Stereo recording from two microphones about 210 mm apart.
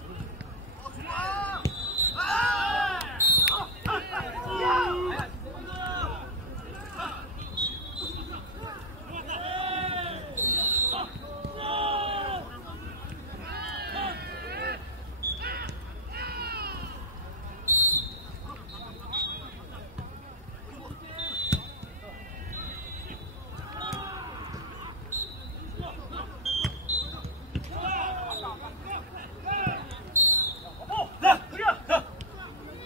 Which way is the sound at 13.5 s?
50° right (ahead or behind).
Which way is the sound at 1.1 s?
5° left (ahead or behind).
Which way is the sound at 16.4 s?
50° right (ahead or behind).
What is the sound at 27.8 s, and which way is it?
Basketball bounce, 35° right (ahead or behind).